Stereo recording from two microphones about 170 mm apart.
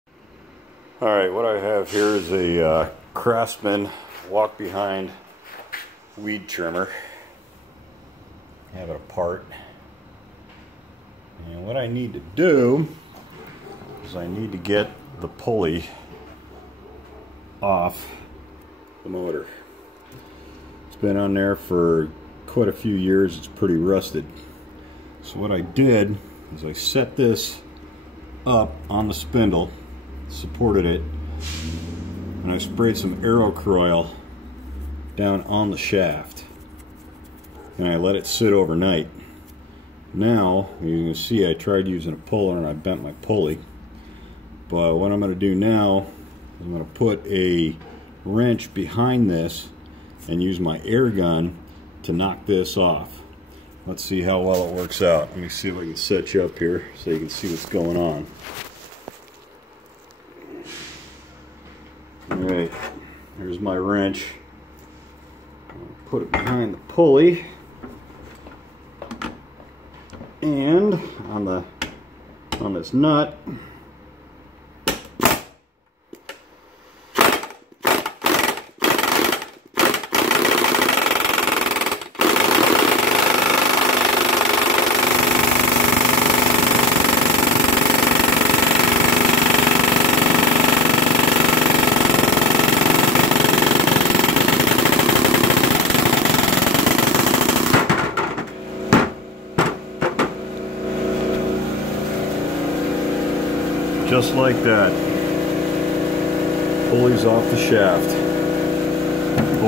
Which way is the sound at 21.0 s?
30° right (ahead or behind).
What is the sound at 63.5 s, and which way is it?
Speech, 35° right (ahead or behind).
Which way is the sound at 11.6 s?
25° right (ahead or behind).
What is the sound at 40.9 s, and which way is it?
Speech, 30° right (ahead or behind).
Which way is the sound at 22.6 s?
30° right (ahead or behind).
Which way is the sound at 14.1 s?
20° right (ahead or behind).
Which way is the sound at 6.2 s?
25° right (ahead or behind).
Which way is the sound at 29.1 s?
30° right (ahead or behind).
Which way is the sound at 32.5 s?
30° right (ahead or behind).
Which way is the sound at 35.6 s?
35° right (ahead or behind).